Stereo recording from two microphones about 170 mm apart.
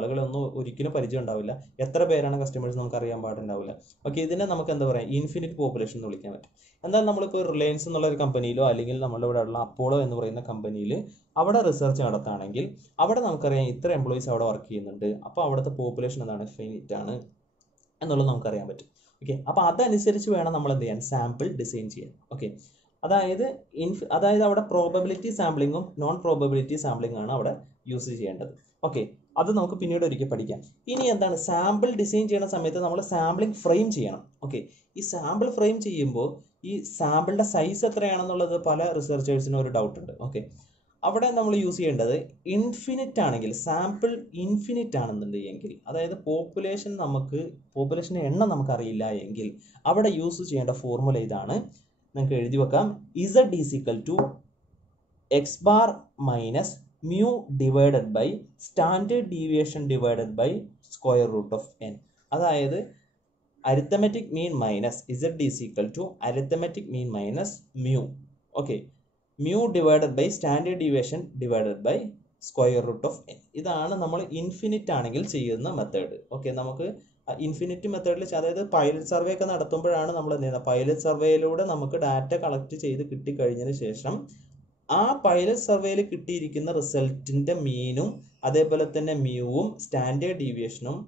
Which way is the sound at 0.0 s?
40° left (ahead or behind).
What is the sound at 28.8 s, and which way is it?
Speech, 30° left (ahead or behind).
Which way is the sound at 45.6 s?
40° left (ahead or behind).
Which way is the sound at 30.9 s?
40° left (ahead or behind).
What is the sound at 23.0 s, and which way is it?
Speech, 35° left (ahead or behind).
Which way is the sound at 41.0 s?
40° left (ahead or behind).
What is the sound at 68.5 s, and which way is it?
A man's voice, 40° left (ahead or behind).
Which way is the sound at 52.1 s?
40° left (ahead or behind).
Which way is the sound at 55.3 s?
30° left (ahead or behind).